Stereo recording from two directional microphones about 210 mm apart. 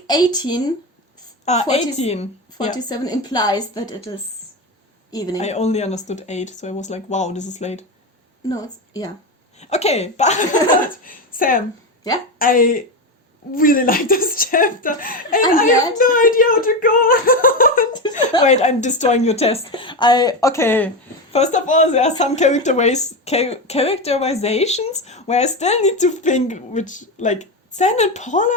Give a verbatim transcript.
eighteen. Ah, forty, eighteen. forty-seven yeah. implies that it is evening. I only understood eight, so I was like, wow, this is late. No, it's, yeah. Okay, but Sam. Yeah? I really like this chapter, and, and I yet... have no idea how to go. Wait, I'm destroying your test. I okay. First of all, there are some characteriz- char- characterizations where I still need to think which, like, Sam and Paula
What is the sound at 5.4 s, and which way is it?
Speech, 30° left (ahead or behind).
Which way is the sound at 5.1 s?
15° left (ahead or behind).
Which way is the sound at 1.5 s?
30° left (ahead or behind).